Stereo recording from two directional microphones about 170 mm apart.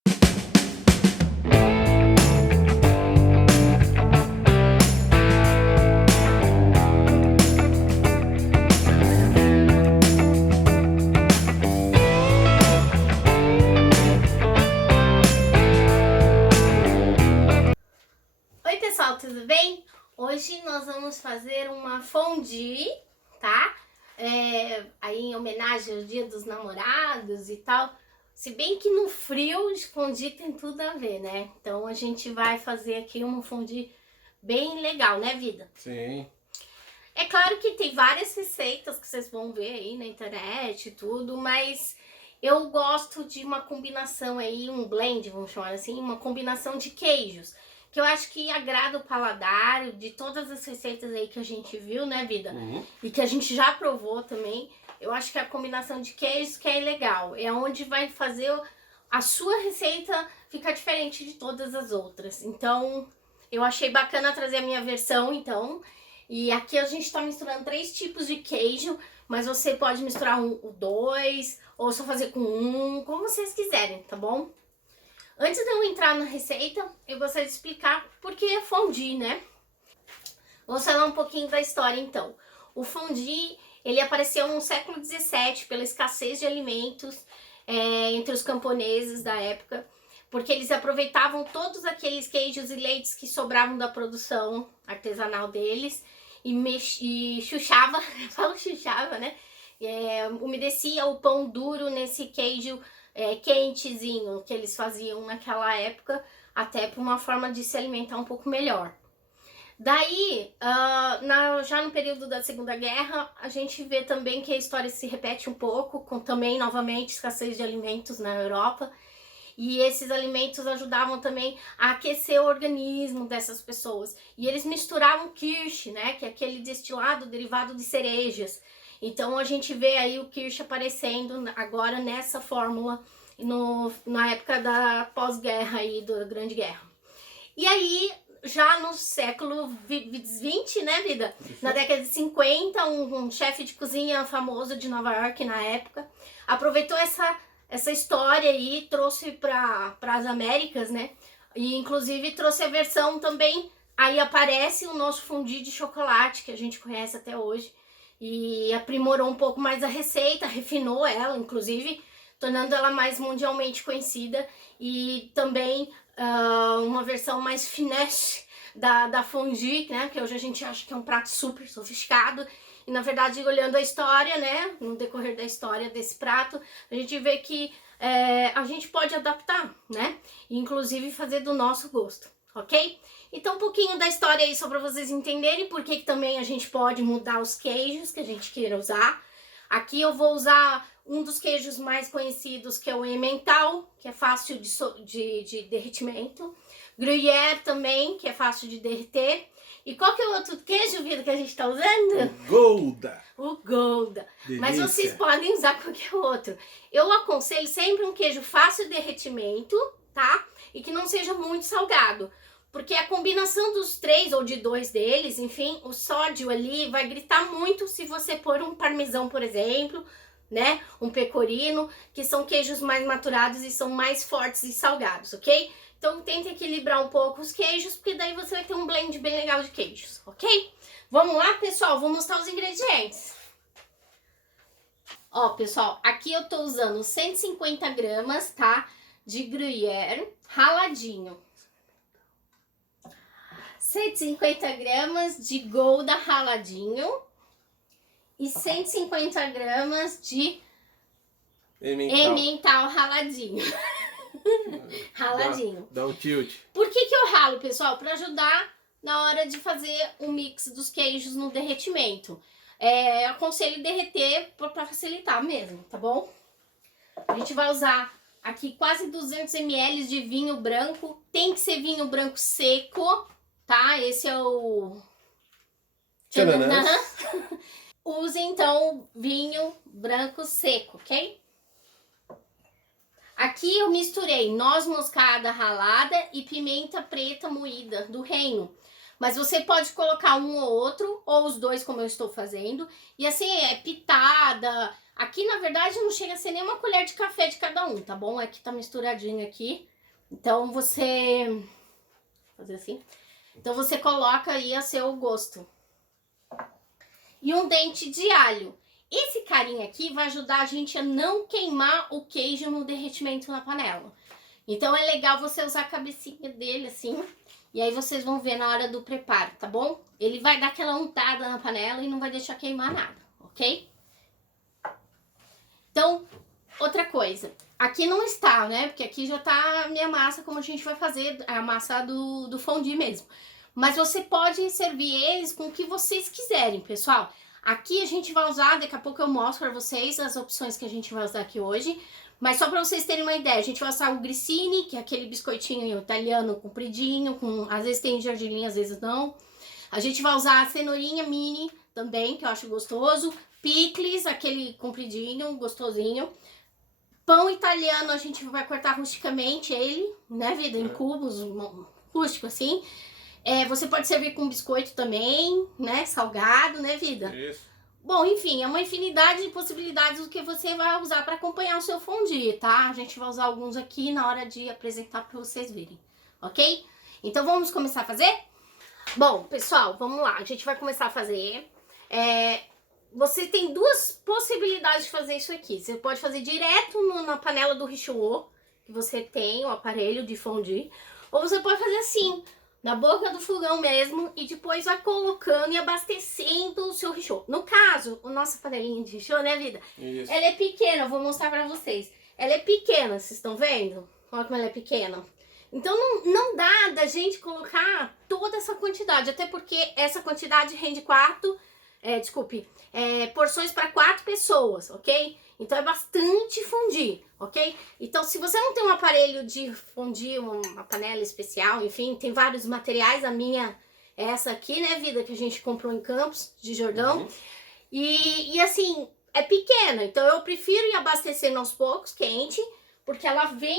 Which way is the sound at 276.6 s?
25° left (ahead or behind).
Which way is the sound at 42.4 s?
10° left (ahead or behind).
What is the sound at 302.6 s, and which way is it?
A woman's voice, 35° left (ahead or behind).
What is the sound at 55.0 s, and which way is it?
Speech, 15° left (ahead or behind).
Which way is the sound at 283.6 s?
25° left (ahead or behind).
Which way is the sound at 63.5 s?
5° left (ahead or behind).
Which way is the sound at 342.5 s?
20° left (ahead or behind).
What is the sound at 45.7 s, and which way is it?
Speech, 10° left (ahead or behind).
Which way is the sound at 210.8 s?
10° left (ahead or behind).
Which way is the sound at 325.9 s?
25° left (ahead or behind).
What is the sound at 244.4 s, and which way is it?
A woman's voice, 20° left (ahead or behind).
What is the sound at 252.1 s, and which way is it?
A woman's voice, 25° left (ahead or behind).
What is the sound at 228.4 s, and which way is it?
A child's voice, 10° left (ahead or behind).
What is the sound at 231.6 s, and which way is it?
A woman's voice, 15° left (ahead or behind).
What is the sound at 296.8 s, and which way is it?
A woman's voice, 25° left (ahead or behind).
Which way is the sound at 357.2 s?
20° left (ahead or behind).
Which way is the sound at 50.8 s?
10° left (ahead or behind).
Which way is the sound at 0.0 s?
Centre (ahead or behind).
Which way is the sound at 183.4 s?
10° left (ahead or behind).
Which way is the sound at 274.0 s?
25° left (ahead or behind).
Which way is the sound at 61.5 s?
15° left (ahead or behind).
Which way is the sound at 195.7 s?
15° left (ahead or behind).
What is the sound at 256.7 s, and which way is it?
A woman's voice, 30° left (ahead or behind).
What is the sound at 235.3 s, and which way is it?
A woman's voice, 25° left (ahead or behind).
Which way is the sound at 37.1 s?
10° left (ahead or behind).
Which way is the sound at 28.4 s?
10° left (ahead or behind).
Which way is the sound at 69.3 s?
10° left (ahead or behind).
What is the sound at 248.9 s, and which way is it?
A woman's voice, 15° left (ahead or behind).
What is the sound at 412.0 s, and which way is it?
Speech, 15° left (ahead or behind).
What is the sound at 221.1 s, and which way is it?
A woman's voice, 10° left (ahead or behind).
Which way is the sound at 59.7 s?
10° left (ahead or behind).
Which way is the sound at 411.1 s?
15° left (ahead or behind).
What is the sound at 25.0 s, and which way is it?
A woman's voice, 15° left (ahead or behind).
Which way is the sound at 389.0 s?
15° left (ahead or behind).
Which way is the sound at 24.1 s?
15° left (ahead or behind).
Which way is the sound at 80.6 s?
10° left (ahead or behind).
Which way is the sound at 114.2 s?
10° left (ahead or behind).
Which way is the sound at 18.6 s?
15° left (ahead or behind).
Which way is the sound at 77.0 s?
10° left (ahead or behind).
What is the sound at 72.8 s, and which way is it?
Speech, 10° left (ahead or behind).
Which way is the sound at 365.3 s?
20° left (ahead or behind).